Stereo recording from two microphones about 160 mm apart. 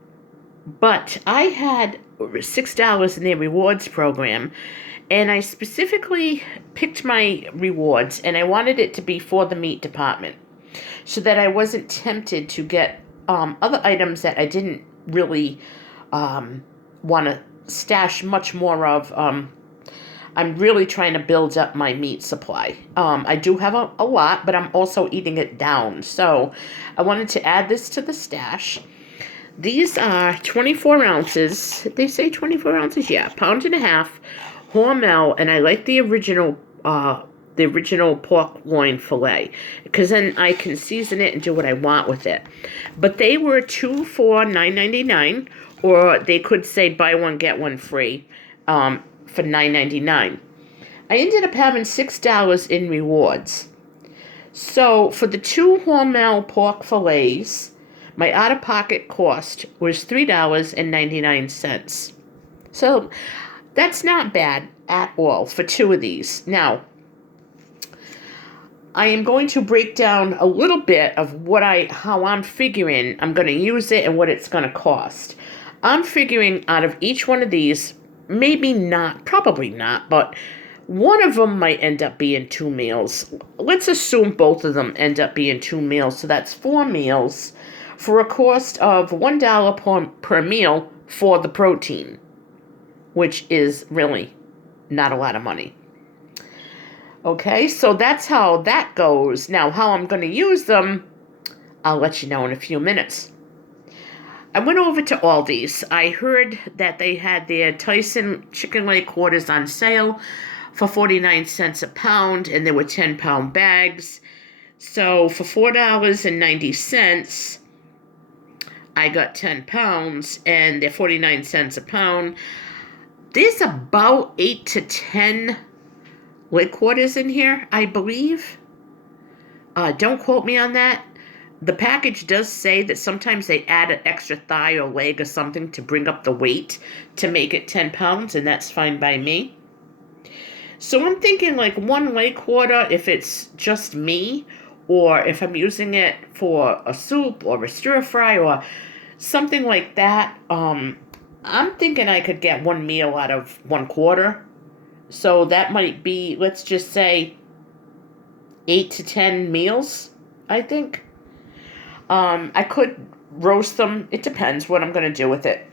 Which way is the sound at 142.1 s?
15° left (ahead or behind).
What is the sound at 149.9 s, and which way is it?
Speech, 20° left (ahead or behind).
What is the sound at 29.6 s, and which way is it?
Speech, 15° left (ahead or behind).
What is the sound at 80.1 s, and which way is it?
Speech, 50° right (ahead or behind).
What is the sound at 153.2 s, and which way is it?
Speech, 40° left (ahead or behind).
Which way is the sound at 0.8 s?
10° left (ahead or behind).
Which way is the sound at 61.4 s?
45° right (ahead or behind).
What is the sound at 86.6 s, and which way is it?
Speech, 15° left (ahead or behind).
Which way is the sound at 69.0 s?
15° left (ahead or behind).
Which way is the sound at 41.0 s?
30° left (ahead or behind).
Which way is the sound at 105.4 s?
45° right (ahead or behind).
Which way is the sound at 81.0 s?
10° left (ahead or behind).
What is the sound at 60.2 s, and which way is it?
Speech, 10° left (ahead or behind).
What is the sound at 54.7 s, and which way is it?
Speech, 15° left (ahead or behind).